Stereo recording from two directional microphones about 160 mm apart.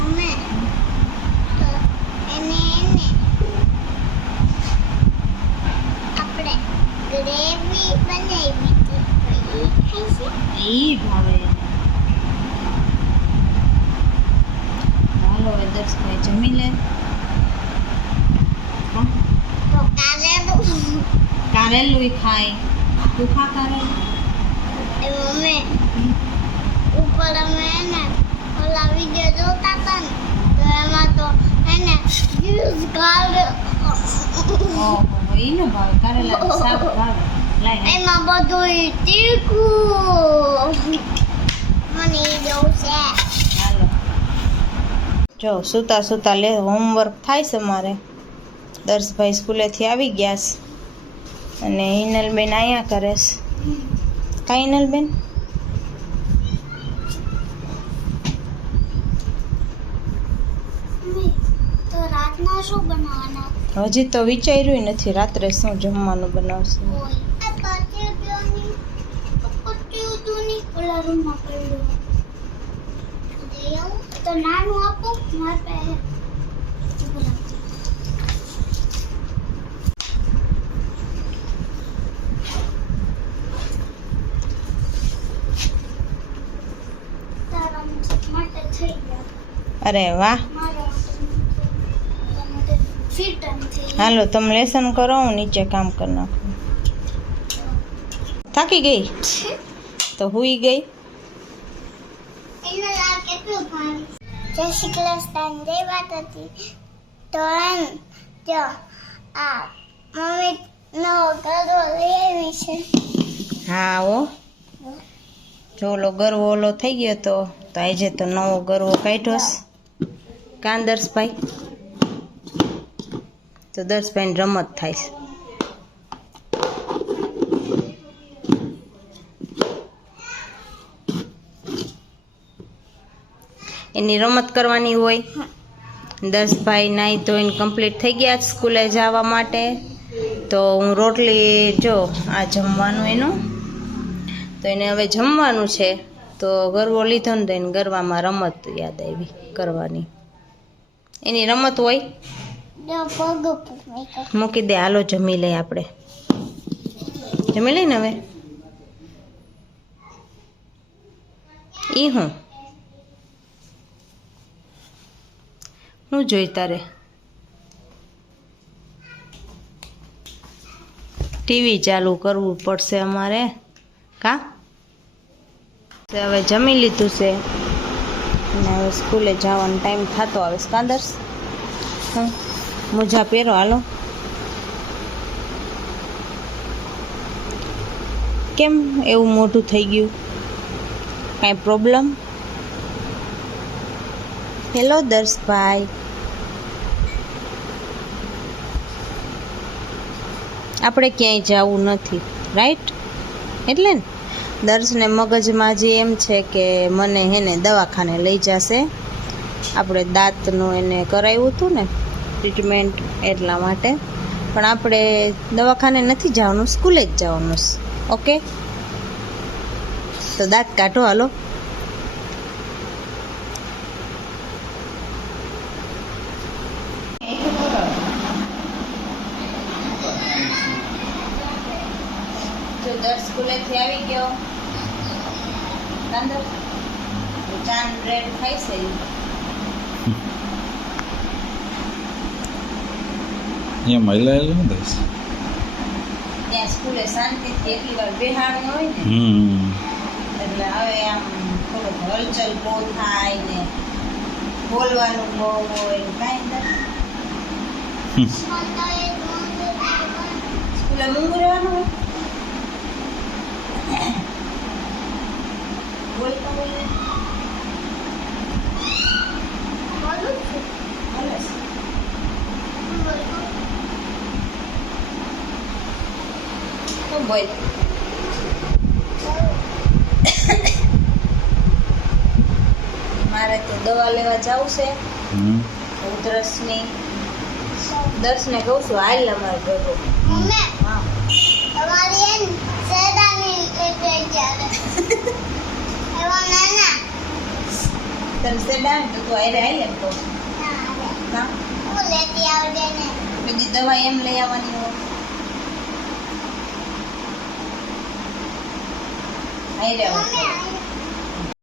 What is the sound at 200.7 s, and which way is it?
Speech, 25° right (ahead or behind).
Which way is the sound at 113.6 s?
5° right (ahead or behind).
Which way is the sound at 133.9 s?
10° right (ahead or behind).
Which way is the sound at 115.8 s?
5° right (ahead or behind).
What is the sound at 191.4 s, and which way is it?
Speech, 30° right (ahead or behind).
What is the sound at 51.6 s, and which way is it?
Speech, centre (ahead or behind).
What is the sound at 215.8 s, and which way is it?
A woman's voice, 25° right (ahead or behind).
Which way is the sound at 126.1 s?
20° right (ahead or behind).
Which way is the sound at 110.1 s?
15° right (ahead or behind).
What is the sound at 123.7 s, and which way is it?
Speech, 15° right (ahead or behind).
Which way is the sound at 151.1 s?
5° right (ahead or behind).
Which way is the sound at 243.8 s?
5° right (ahead or behind).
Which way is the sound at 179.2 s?
20° left (ahead or behind).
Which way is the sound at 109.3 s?
15° right (ahead or behind).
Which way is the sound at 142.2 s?
Centre (ahead or behind).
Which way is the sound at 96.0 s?
5° right (ahead or behind).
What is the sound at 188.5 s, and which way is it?
Speech, 45° right (ahead or behind).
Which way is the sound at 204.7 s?
20° right (ahead or behind).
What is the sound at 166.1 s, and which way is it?
Speech, 5° right (ahead or behind).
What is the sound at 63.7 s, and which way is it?
Speech, 5° right (ahead or behind).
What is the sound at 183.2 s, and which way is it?
Speech, 40° right (ahead or behind).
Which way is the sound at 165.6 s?
Centre (ahead or behind).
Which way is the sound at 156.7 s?
15° right (ahead or behind).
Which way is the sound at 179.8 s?
5° left (ahead or behind).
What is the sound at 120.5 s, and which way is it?
Speech, 5° right (ahead or behind).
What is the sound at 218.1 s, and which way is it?
Speech, centre (ahead or behind).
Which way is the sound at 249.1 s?
5° right (ahead or behind).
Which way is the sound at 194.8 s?
25° right (ahead or behind).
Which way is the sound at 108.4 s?
15° right (ahead or behind).